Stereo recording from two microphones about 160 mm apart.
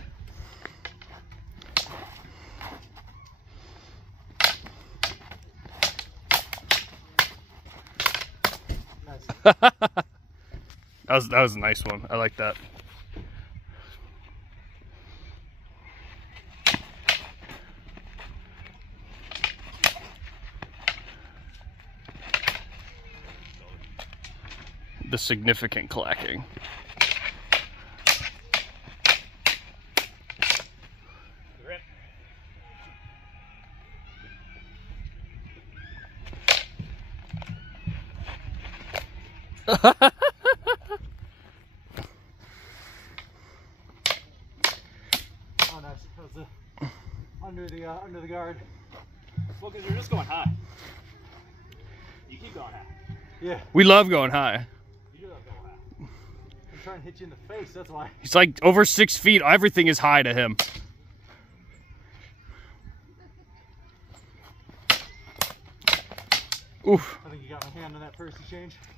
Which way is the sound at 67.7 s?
5° left (ahead or behind).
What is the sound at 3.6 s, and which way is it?
Vehicle, 5° right (ahead or behind).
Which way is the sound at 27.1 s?
20° right (ahead or behind).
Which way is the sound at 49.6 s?
20° right (ahead or behind).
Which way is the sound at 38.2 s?
35° right (ahead or behind).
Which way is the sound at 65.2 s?
Centre (ahead or behind).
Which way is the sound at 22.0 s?
25° right (ahead or behind).